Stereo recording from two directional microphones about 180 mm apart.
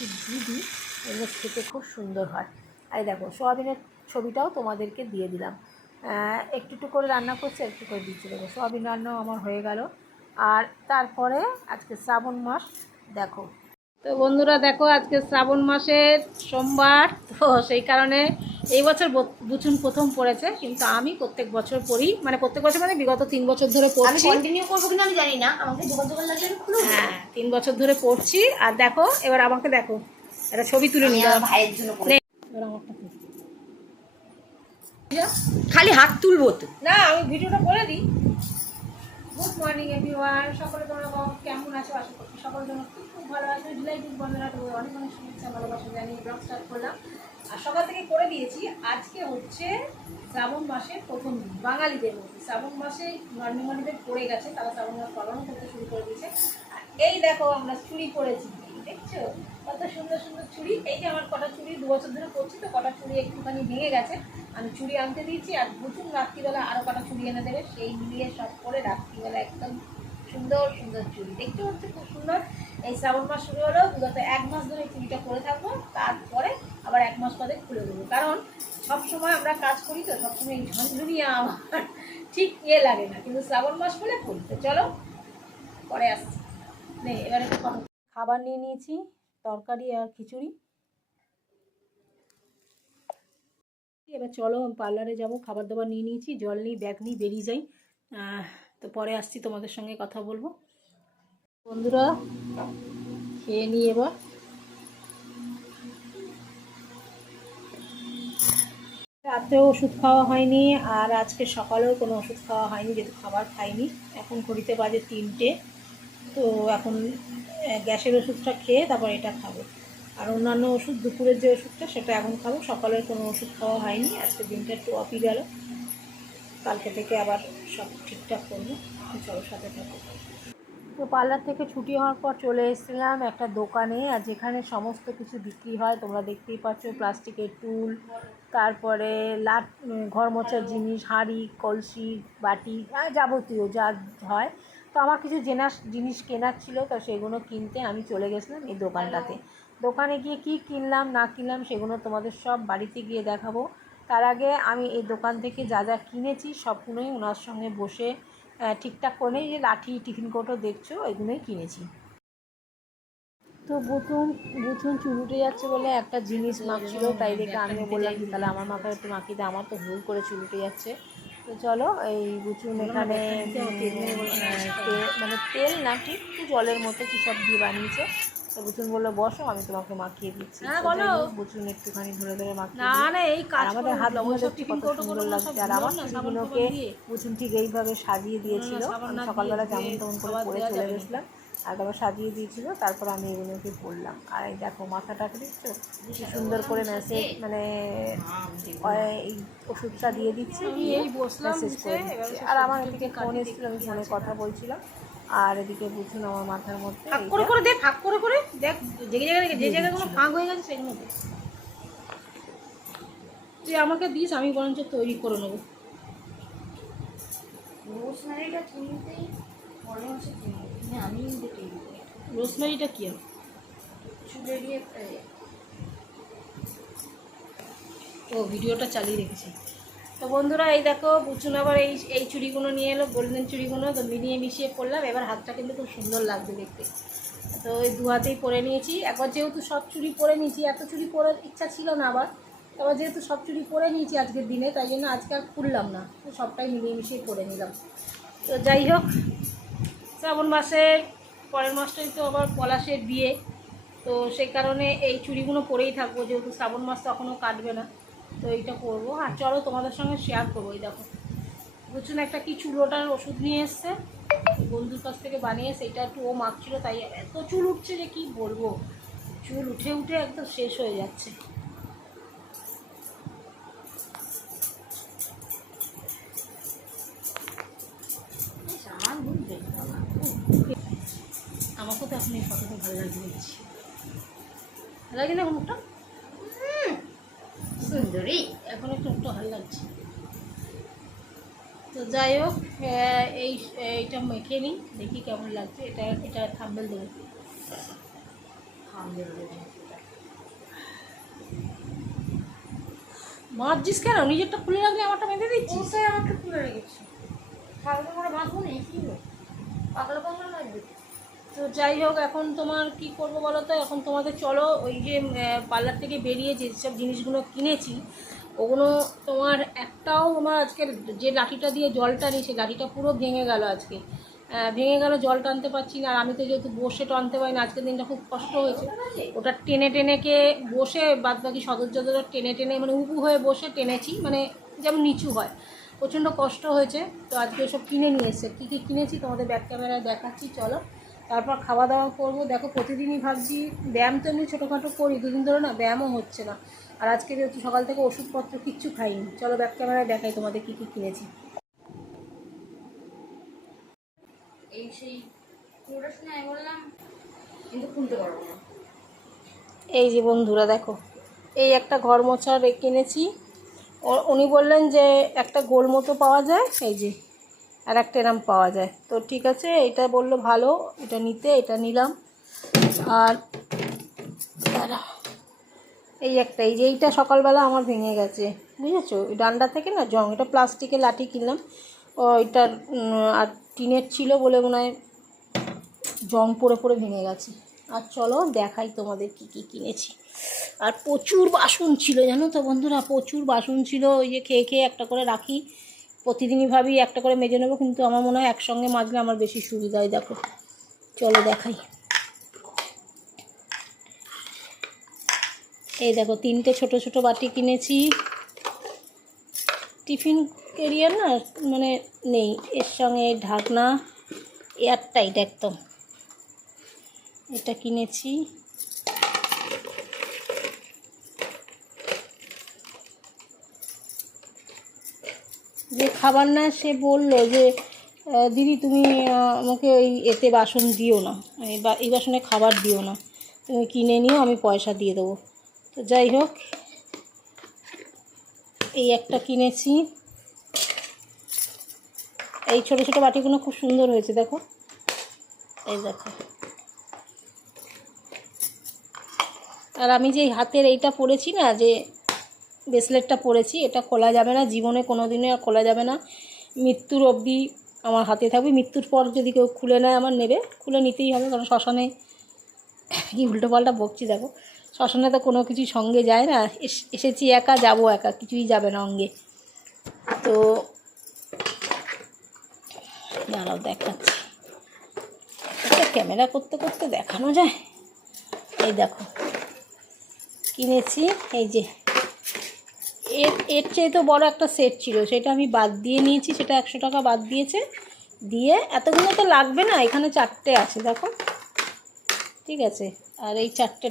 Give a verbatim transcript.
ঘি দিই এগুলো খেতে খুব সুন্দর হয়। আর দেখো সোয়াবিনের ছবিটাও তোমাদেরকে দিয়ে দিলাম, একটু একটু করে রান্না করছে, একটু করে দিচ্ছি। দেখো সোয়াবিন রান্নাও আমার হয়ে গেল। আর তারপরে আজকে শ্রাবণ মাস দেখো। তো বন্ধুরা দেখো আজকে শ্রাবণ মাসের সোমবার, তো সেই কারণে এই বছর বুচুন প্রথম পড়েছে, কিন্তু আমি প্রত্যেক বছর পড়ি, মানে প্রত্যেক বছর মানে বিগত তিন বছর ধরে পড়ছি। কন্টিনিউ করবো কিনা আমি জানি না, আমাকে যোগাযোগ লাগলে হ্যাঁ তিন বছর ধরে পড়ছি। আর দেখো এবার আমাকে দেখো একটা ছবি তুলে নিয়ে ভাইয়ের জন্য খালি হাত তুলবো তো না, আমি ভিডিওটা করে দিই। গুড মর্নিং এভরিওয়ান, সকলে তোমরা কেমন আছো? আশা করছি সকলের জন্য খুব খুব ভালো আছে। জুলাই দিন বন্ধুরা তোমাদের অনেক অনেক শুভেচ্ছা ভালোবাসা জানিয়ে ব্লগ স্টার্ট করলাম। আর সকাল থেকে করে দিয়েছি। আজকে হচ্ছে শ্রাবণ মাসের প্রথম দিন বাঙালিদের মধ্যে। শ্রাবণ মাসে নর্মালিদের পড়ে গেছে, তারা শ্রাবণ মাস পালনও করতে শুরু করে দিয়েছে। আর এই দেখো আমরা চুড়ি পরেছি, দেখছো কত সুন্দর সুন্দর চুড়ি। এই যে আমার কটা চুড়ি দু বছর ধরে পড়ছি, তো কটা চুড়ি একটুখানি ভেঙে গেছে, আমি চুড়ি আনতে দিয়েছি। আর বুঝুন রাত্রিবেলা আরও কটা চুড়ি এনে দেবে, সেই মিলিয়ে সব করে রাত্রিবেলা একদম সুন্দর সুন্দর চুড়ি দেখতে হচ্ছে খুব সুন্দর। এই শ্রাবণ মাস শুরু হলো, বিগত এক মাস ধরে চুড়িটা করে থাকবো, তারপরে আবার এক মাস পরে খুলে দেবো। কারণ সবসময় আমরা কাজ করি তো সবসময় এই ঝনঝনিয়া আমার ঠিক ইয়ে লাগে না, কিন্তু শ্রাবণ মাস বলে করি। তো চলো পরে আসছি। নে এবারে খাবার নিয়ে নিয়েছি, তরকারি আর খিচুড়ি। এবার চলো পার্লারে যাব, খাবার দাবার নিয়ে নিয়েছি, জল নিই, ব্যাগ নিই, বেরিয়ে যাই। তো পরে আসছি, তোমাদের সঙ্গে কথা বলবো। বন্ধুরা খেয়ে নিই এবার। রাতেও ওষুধ খাওয়া হয়নি, আর আজকে সকালেও কোনো ওষুধ খাওয়া হয়নি, যেহেতু খাবার খাইনি। এখন ঘড়িতে বাজে তিনটে, তো এখন গ্যাসের ওষুধটা খেয়ে তারপর এটা খাবো। আর অন্যান্য ওষুধ দুপুরের যে ওষুধটা সেটা এখন খাবো। সকালের কোনো ওষুধ খাওয়া হয়নি, আজকে দিনটা একটু অফই গেল, কালকে থেকে আবার সব ঠিকঠাক করবো। চলো সাথে থাকো। তো পার্লার থেকে ছুটি হওয়ার পর চলে এসেছিলাম একটা দোকানে, আর যেখানে সমস্ত কিছু বিক্রি হয় তোমরা দেখতেই পাচ্ছ। প্লাস্টিকের টুল, তারপরে লাট ঘর মোছার জিনিস, হাঁড়ি কলসি বাটি যাবতীয় যা হয়। তো আমার কিছু জেনার জিনিস কেনার ছিল, তো সেগুলো কিনতে আমি চলে গেছিলাম এই দোকানটাতে। দোকানে গিয়ে কি কিনলাম না কিনলাম সেগুলো তোমাদের সব বাড়িতে গিয়ে দেখাবো। তার আগে আমি এই দোকান থেকে যা যা কিনেছি সবগুলোই ওনার সঙ্গে বসে ঠিকঠাক করে এই যে লাঠি টিফিন কোটও দেখছো ওইগুলোই কিনেছি। তো বুথুন বুথুন চুল উঠে যাচ্ছে বলে একটা জিনিস মাখছিল, তাই দেখে আমিও বললাম যে তাহলে আমার মাথায় একটু মাখিয়ে দেয়, আমার তো ভুল করে চুল উঠে যাচ্ছে। তো চলো এই বুচুন এখানে মানে তেল না ঠিক জলের মতো কী সব দিয়ে বানিয়েছে। তো বুচুন বললো বসো আমি তোমাকে মাখিয়ে দিচ্ছি। বুচুন একটুখানি ধরে ধরে মাখিয়ে আমাদের হাত ধরে কত সুন্দর লাগছে। আর আমার চুলগুলোকে বুচুন ঠিক এইভাবে সাজিয়ে দিয়েছিল, আমি সকালবেলা যেমন তেমন করে পরে চলে গেছিলাম, আর তারপর সাজিয়ে দিয়েছিল, তারপর আমি এগুলোকে পরলাম। আর এই দেখো মাথাটাকে দেখছো কি সুন্দর করে মেসেজ মানে এই ওষুধটা দিয়ে দিচ্ছি, দিয়ে মেসেজ করে দিচ্ছি। আর আমার এদিকে ফোন এসেছিলো, আমি ফোনে কথা বলছিলাম, আর এদিকে বুঝুন আমার মাথার মধ্যে ফাঁক করে করে দেখ ফাঁক করে করে দেখ যে জায়গায় যে জায়গাগুলো ফাঁক হয়ে গেছে সেগুলো দেখ। তুই আমাকে দিস, আমি বরঞ্চ তৈরি করে নেবো। রোজমেরিটা কিনতেই মনে হচ্ছে আমি রোজমেরিটা কি চুলেরই একটা ও ভিডিওটা চালিয়ে রেখেছি। তো বন্ধুরা এই দেখো বুচুন আবার এই এই চুড়িগুলো নিয়ে এলো, গোল্ডেন চুড়িগুলো, তো মিলিয়ে মিশিয়ে পরলাম। এবার হাতটা কিন্তু খুব সুন্দর লাগবে দেখতে, তো এই দু হাতেই পরে নিয়েছি। একবার যেহেতু সব চুড়ি পরে নিয়েছি, এত চুড়ি পরার ইচ্ছা ছিল না আবার, তারপর যেহেতু সব চুড়ি পরে নিয়েছি আজকের দিনে, তাই জন্য আজকে আর খুললাম না, তো সবটাই মিলিয়ে মিশিয়ে পরে নিলাম। তো যাই হোক শ্রাবণ মাসের পরের মাসটাই তো আবার পলাশের বিয়ে, তো সেই কারণে এই চুড়িগুলো পরেই থাকবো, যেহেতু শ্রাবণ মাস তখনও কাটবে না, তো এইটা করবো। আর চলো তোমাদের সঙ্গে শেয়ার করবো। এই দেখো বুঝছো না, একটা কি চুলোটার ওষুধ নিয়ে এসছে বন্ধুর কাছ থেকে বানিয়ে, সেইটা একটু ও মাখছিল, তাই এত চুল উঠছে যে কি বলবো, চুল উঠে উঠে একদম শেষ হয়ে যাচ্ছে। আমাকেও তো এখন এই ফটোটা ভালো লাগছে, দেখছি ভালো লাগছে না মুখটা, সুন্দরী এখন একটু মুখটা ভালো লাগছে। তো যাই হোক, এই এইটা মেখে নিই, দেখি কেমন লাগছে। এটা এটা থাম্বনেল দেবে, থাম্বনেল দেবে। মাজছিস কেন? নিজেরটা খুলে রাখলে আমারটা বেঁধে দিচ্ছিস। ওটাই আমারটা খুলে রেখেছি, থাকলে আমরা বাঁধবো না, কি পাগলা পাগলা লাগবে। তো যাই হোক, এখন তোমার কি করবো বলো তো, এখন তোমাদের চলো ওই যে পার্লার থেকে বেরিয়ে যেসব জিনিসগুলো কিনেছি ওগুলো তোমার একটাও আমার আজকের যে লাঠিটা দিয়ে জল টানি সেই লাঠিটা পুরো ভেঙে গেল, আজকে ভেঙে গেল, জল টানতে পারছি না। আর আমি তো যেহেতু বসে টানতে পারি না, আজকের দিনটা খুব কষ্ট হয়েছে। ওটা টেনে টেনেকে বসে বাদ বাকি সদস্যদের টেনে টেনে মানে উবু হয়ে বসে টেনেছি, মানে যেমন নিচু হয়, প্রচণ্ড কষ্ট হয়েছে। তো আজকে ওসব কিনে নিয়ে এসছে, কী কী কিনেছি তোমাদের ব্যাক ক্যামেরায় দেখাচ্ছি চলো। তারপর খাওয়া দাওয়া করবো। দেখো প্রতিদিনই ভাবছি ব্যায়াম তো এমনি ছোটোখাটো করি, দুদিন ধরে না ব্যায়ামও হচ্ছে না। আর আজকে যেহেতু সকাল থেকে ওষুধপত্র কিচ্ছু খাইনি, চলো ব্যাক ক্যামেরায় দেখাই তোমাদের কী কী কিনেছি। এই সেই পুরোটা শুনে আমি বললাম কিন্তু খুলতে পারবো না। এই যে বন্ধুরা দেখো, এই একটা ঘর মোছার কিনেছি। উনি বললেন যে একটা গোল মতো পাওয়া যায়, এই যে আর একটা এরম পাওয়া যায়, তো ঠিক আছে এটা বললো ভালো, এটা নিতে, এটা নিলাম। আর এই একটা, এই যে এইটা সকালবেলা আমার ভেঙে গেছে বুঝেছো, ডান্ডা থেকে না জং, এটা প্লাস্টিকের লাঠি কিনলাম, ও এটার আর টিনের ছিল বলে মনে হয় জং পড়ে পড়ে ভেঙে গেছে। আর চলো দেখাই তোমাদের কি কি কিনেছি। আর প্রচুর বাসন ছিল জানো তো বন্ধুরা, প্রচুর বাসন ছিল। ওই যে খেয়ে খেয়ে একটা করে রাখি, প্রতিদিনই ভাবি একটা করে মেজে নেবো, কিন্তু আমার মনে হয় একসঙ্গে মাজলে আমার বেশি সুবিধা হয়। দেখো চলো দেখাই, এই দেখো তিনটে ছোট ছোট বাটি কিনেছি। টিফিন ক্যারিয়ার না মানে নেই, এর সঙ্গে ঢাকনা এয়ারটাইট একদম, এটা কিনেছি। যে খাবার না সে বললো যে দিদি তুমি আমাকে ওই এতে বাসন দিও না, এই বাসনে খাবার দিও না, তুমি কিনে নিও, আমি পয়সা দিয়ে দেবো। তো যাই হোক এই একটা কিনেছি। এই ছোটো ছোটো বাটিগুলো খুব সুন্দর হয়েছে দেখো, এই দেখো। আর আমি যে হাতের এইটা পরেছি না, যে ব্রেসলেটটা পরেছি, এটা খোলা যাবে না জীবনে, কোনো দিনে আর খোলা যাবে না, মৃত্যুর অবধি আমার হাতে থাকবে। মৃত্যুর পর যদি কেউ খুলে নেয় আমার নেবে, খুলে নিতেই হবে, কারণ শ্মশানে কি উল্টো পাল্টা বকছি দেখো, শ্মশানে তো কোনো কিছুই সঙ্গে যায় না, এসেছি একা যাবো একা, কিছুই যাবে না অঙ্গে। তো দাঁড়াও দেখাচ্ছি, ক্যামেরা করতে করতে দেখানো যায়। এই দেখো কিনেছি, এই যে এর এর চেয়ে তো বড় একটা সেট ছিল, সেটা আমি বাদ দিয়ে নিয়েছি, সেটা একশো টাকা বাদ দিয়েছে, দিয়ে এতগুলো তো লাগবে না, এখানে চারটে আছে দেখো, ঠিক আছে। আর এই চারটে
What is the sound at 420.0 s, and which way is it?
Coin, 30° left (ahead or behind).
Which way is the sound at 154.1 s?
10° right (ahead or behind).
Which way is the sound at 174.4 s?
Centre (ahead or behind).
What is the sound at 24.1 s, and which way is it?
A child's voice, 15° right (ahead or behind).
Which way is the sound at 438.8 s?
10° right (ahead or behind).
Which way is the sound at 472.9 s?
Centre (ahead or behind).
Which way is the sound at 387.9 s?
10° right (ahead or behind).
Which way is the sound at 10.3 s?
10° right (ahead or behind).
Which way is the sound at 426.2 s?
10° left (ahead or behind).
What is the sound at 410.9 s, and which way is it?
Speech, 10° right (ahead or behind).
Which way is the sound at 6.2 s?
20° left (ahead or behind).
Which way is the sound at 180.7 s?
5° right (ahead or behind).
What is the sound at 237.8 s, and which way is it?
A woman's voice, 5° right (ahead or behind).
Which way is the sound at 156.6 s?
25° left (ahead or behind).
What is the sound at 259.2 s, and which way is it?
A woman's voice, 10° right (ahead or behind).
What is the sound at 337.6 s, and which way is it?
A woman's voice, 15° right (ahead or behind).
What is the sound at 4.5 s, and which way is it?
Speech, 10° left (ahead or behind).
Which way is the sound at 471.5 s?
35° left (ahead or behind).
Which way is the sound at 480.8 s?
10° right (ahead or behind).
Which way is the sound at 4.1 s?
10° right (ahead or behind).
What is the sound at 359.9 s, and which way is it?
A woman's voice, 5° right (ahead or behind).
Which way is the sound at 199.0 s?
15° right (ahead or behind).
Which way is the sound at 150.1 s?
10° right (ahead or behind).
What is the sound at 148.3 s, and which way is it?
A woman's voice, 10° right (ahead or behind).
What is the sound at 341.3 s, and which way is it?
A woman's voice, 15° right (ahead or behind).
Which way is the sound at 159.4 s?
10° right (ahead or behind).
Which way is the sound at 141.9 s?
10° right (ahead or behind).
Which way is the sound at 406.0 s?
5° right (ahead or behind).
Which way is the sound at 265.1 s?
5° right (ahead or behind).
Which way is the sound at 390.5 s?
10° right (ahead or behind).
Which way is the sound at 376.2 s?
10° right (ahead or behind).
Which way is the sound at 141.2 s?
25° left (ahead or behind).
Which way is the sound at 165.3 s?
Centre (ahead or behind).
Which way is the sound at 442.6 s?
10° right (ahead or behind).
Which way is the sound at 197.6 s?
15° right (ahead or behind).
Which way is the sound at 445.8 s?
5° right (ahead or behind).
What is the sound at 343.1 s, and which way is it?
A woman's voice, 15° right (ahead or behind).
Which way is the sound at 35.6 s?
Centre (ahead or behind).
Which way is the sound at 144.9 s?
10° right (ahead or behind).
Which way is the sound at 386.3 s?
5° right (ahead or behind).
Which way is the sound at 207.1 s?
5° right (ahead or behind).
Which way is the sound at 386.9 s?
25° right (ahead or behind).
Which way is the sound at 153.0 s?
20° left (ahead or behind).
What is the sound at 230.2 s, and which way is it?
A woman's voice, centre (ahead or behind).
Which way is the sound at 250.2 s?
10° right (ahead or behind).